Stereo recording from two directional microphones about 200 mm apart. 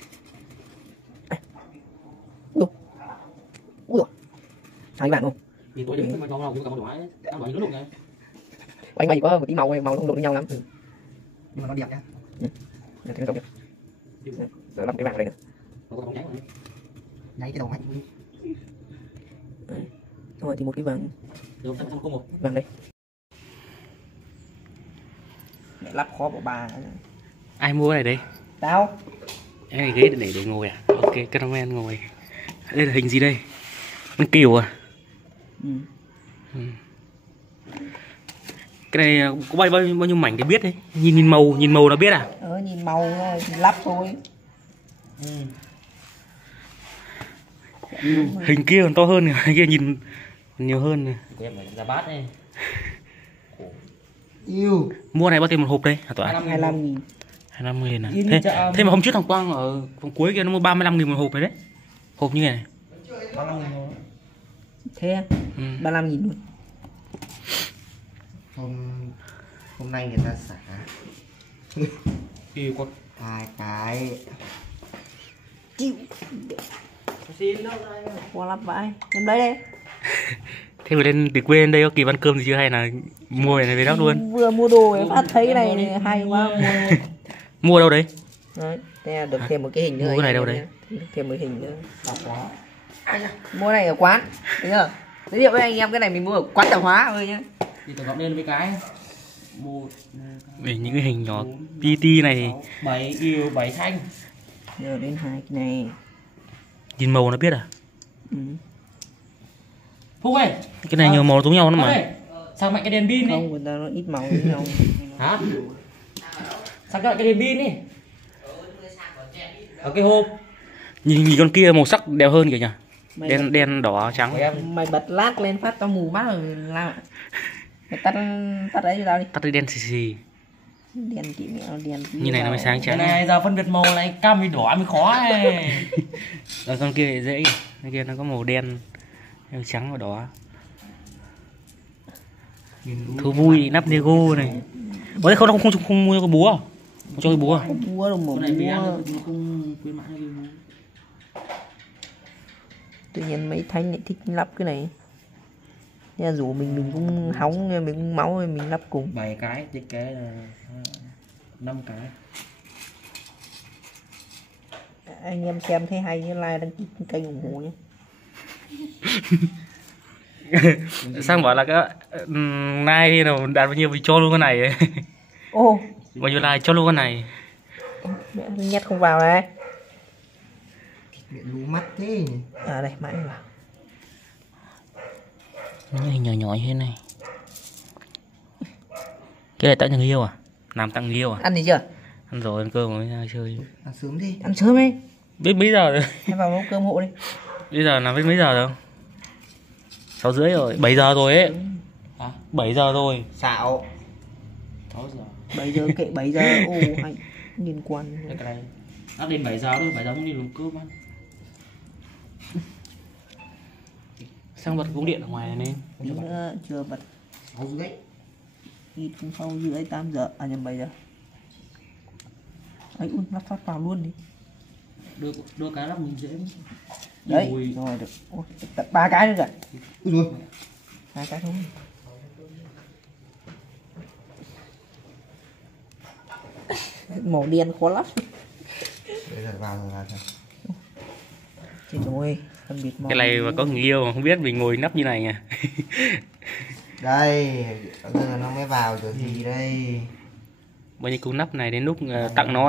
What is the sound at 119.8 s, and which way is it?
A man's voice, 55° left (ahead or behind).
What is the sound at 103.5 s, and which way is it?
Speech, 55° left (ahead or behind).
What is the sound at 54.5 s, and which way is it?
Speech, 15° left (ahead or behind).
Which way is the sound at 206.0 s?
5° right (ahead or behind).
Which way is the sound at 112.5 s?
55° left (ahead or behind).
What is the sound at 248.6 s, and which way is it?
Speech, 35° left (ahead or behind).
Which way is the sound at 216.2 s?
5° left (ahead or behind).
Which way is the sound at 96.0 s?
25° left (ahead or behind).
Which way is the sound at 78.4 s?
5° right (ahead or behind).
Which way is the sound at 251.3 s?
5° left (ahead or behind).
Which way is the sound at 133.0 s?
60° left (ahead or behind).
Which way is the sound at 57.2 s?
5° left (ahead or behind).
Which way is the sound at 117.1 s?
30° left (ahead or behind).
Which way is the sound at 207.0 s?
10° left (ahead or behind).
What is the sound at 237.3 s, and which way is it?
Speech, 45° right (ahead or behind).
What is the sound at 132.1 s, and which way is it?
Speech, 5° left (ahead or behind).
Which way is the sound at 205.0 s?
30° left (ahead or behind).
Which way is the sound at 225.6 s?
60° left (ahead or behind).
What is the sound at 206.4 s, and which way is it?
A man's voice, 15° left (ahead or behind).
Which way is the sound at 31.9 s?
5° left (ahead or behind).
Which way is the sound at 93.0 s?
30° left (ahead or behind).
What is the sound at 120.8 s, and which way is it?
Speech, 15° left (ahead or behind).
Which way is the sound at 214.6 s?
5° right (ahead or behind).